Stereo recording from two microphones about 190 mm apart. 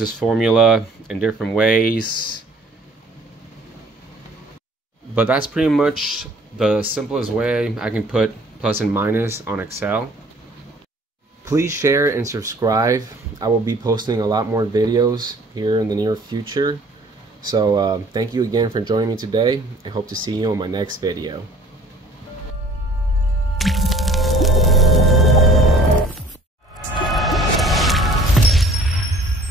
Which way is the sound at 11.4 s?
15° right (ahead or behind).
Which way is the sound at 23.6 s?
Centre (ahead or behind).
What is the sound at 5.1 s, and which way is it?
Speech, 10° right (ahead or behind).